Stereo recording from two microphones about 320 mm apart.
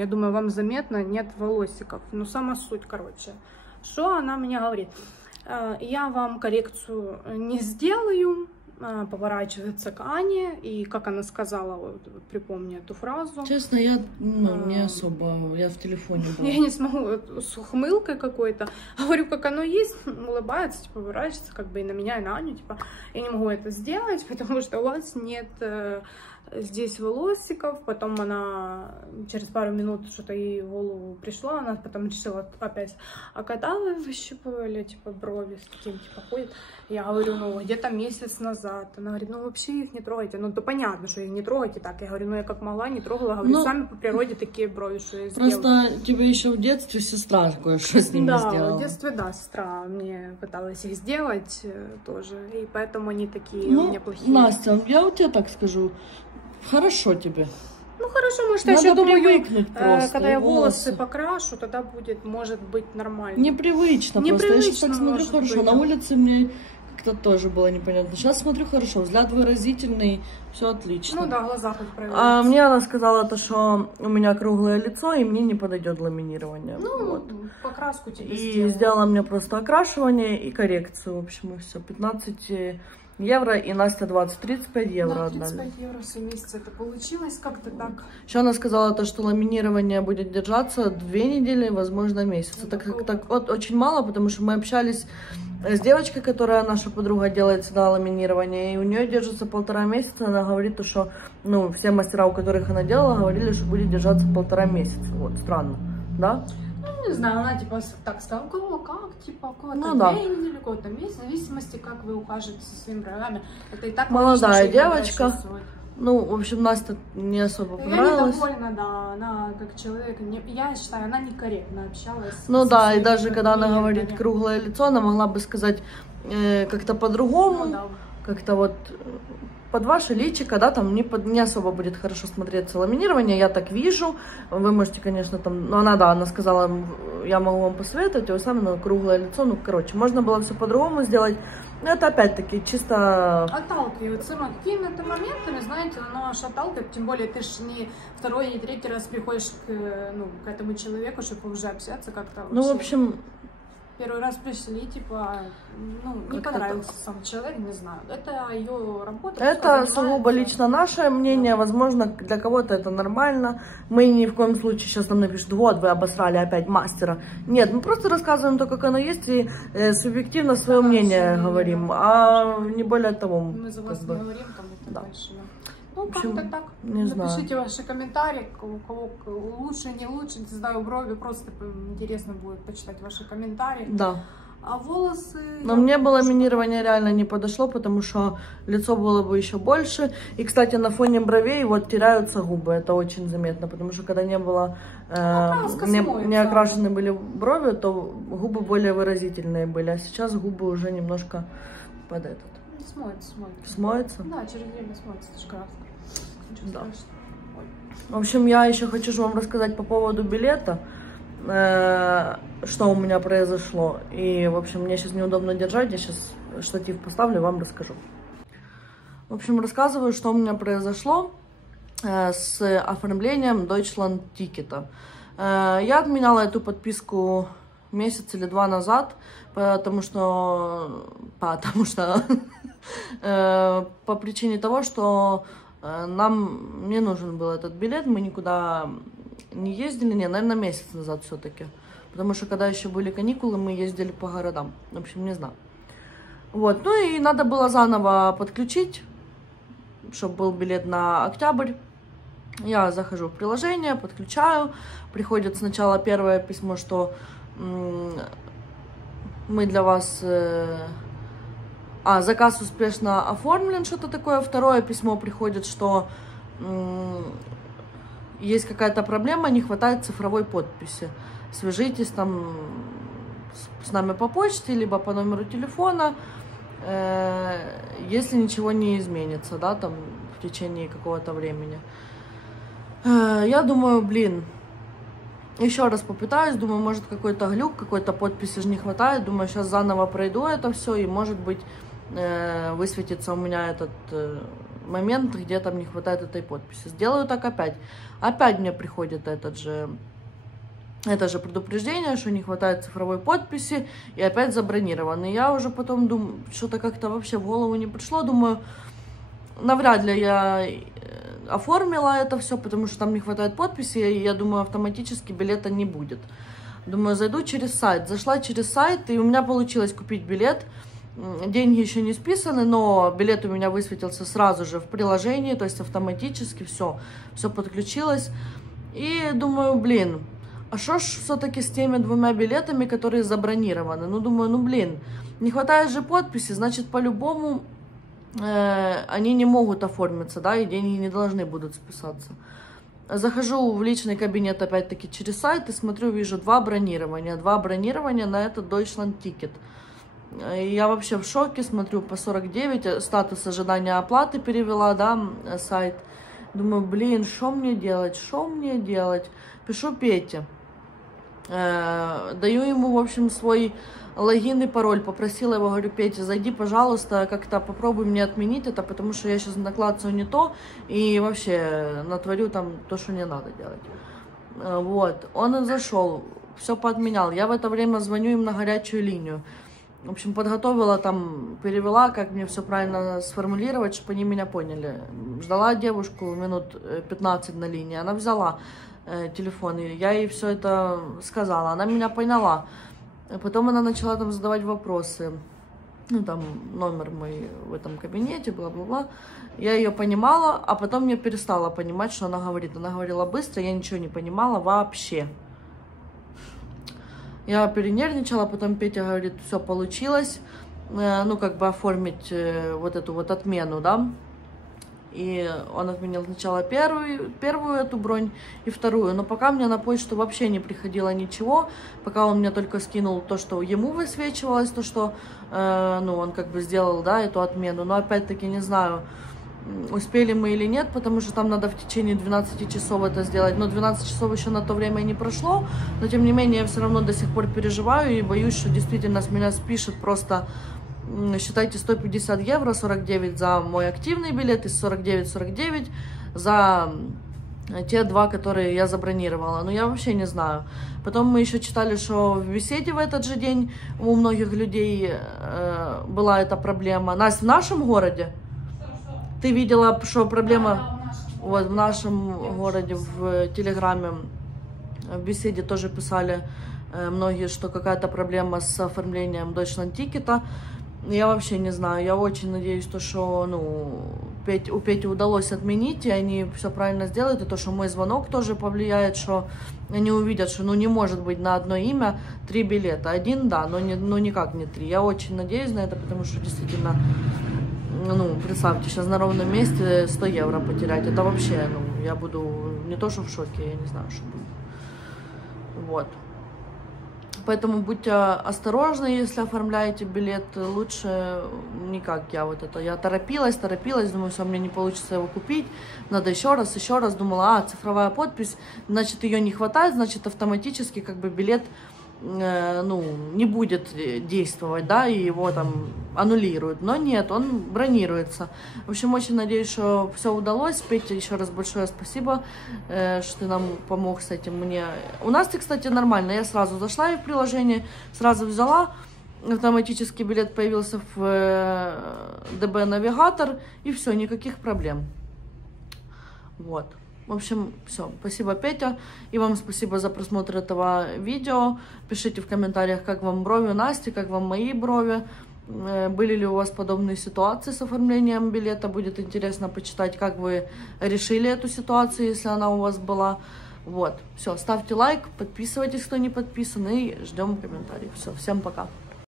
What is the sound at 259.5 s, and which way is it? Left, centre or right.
A woman's voice, centre.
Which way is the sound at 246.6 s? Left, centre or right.
Centre.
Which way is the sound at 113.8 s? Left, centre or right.
Centre.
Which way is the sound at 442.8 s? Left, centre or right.
Centre.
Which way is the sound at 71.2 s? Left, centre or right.
Centre.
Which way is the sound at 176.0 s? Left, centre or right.
Centre.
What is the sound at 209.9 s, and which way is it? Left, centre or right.
Speech, centre.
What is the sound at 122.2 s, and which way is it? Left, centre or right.
Speech, centre.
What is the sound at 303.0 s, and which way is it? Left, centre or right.
Speech, centre.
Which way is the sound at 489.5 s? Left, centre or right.
Centre.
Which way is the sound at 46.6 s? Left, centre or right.
Centre.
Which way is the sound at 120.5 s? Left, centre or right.
Centre.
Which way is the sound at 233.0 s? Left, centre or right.
Centre.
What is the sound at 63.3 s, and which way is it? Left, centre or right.
A woman's voice, right.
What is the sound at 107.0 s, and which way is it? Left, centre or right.
A woman's voice, centre.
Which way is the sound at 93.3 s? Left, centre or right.
Centre.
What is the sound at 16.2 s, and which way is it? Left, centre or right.
A woman's voice, centre.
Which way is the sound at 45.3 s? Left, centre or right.
Centre.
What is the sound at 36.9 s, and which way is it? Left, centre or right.
Speech, centre.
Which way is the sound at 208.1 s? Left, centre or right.
Centre.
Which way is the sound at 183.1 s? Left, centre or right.
Centre.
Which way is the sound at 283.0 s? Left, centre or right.
Centre.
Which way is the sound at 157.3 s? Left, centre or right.
Centre.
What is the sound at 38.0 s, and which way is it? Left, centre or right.
Speech, centre.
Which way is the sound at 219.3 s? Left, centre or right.
Centre.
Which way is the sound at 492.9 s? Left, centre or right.
Centre.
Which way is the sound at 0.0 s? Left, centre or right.
Centre.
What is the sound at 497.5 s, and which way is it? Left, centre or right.
Speech, centre.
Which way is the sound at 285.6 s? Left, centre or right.
Centre.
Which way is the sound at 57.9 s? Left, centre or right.
Centre.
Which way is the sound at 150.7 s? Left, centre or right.
Centre.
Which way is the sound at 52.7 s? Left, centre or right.
Centre.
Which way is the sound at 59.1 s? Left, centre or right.
Right.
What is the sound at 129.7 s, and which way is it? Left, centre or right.
Speech, centre.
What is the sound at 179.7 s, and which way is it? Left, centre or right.
Speech, centre.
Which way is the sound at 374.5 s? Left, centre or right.
Centre.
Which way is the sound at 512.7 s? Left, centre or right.
Centre.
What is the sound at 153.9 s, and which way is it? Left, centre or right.
A woman's voice, centre.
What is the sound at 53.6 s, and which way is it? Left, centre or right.
A woman's voice, right.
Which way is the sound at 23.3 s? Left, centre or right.
Centre.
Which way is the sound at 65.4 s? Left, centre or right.
Right.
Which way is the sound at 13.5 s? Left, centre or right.
Right.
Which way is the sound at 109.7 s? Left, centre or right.
Centre.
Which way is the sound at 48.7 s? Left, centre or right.
Centre.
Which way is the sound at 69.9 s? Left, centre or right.
Right.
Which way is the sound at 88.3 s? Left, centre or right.
Centre.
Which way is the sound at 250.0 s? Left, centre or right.
Centre.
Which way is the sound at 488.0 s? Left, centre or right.
Centre.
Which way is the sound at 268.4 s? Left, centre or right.
Centre.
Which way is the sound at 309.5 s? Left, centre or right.
Centre.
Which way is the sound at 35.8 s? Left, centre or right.
Centre.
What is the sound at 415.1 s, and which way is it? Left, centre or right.
Speech, centre.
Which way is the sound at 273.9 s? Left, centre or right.
Centre.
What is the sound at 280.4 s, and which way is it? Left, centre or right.
A woman's voice, centre.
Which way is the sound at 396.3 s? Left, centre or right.
Centre.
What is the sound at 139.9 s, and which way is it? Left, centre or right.
A man's voice, centre.